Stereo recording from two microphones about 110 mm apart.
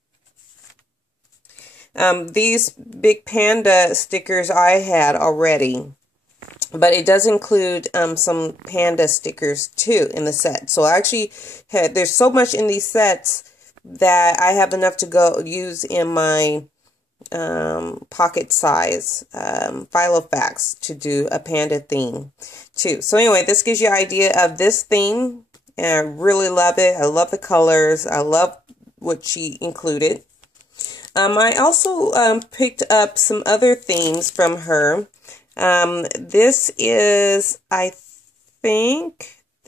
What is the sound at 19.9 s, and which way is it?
Speech, 25° left (ahead or behind).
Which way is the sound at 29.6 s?
35° left (ahead or behind).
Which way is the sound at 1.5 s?
15° left (ahead or behind).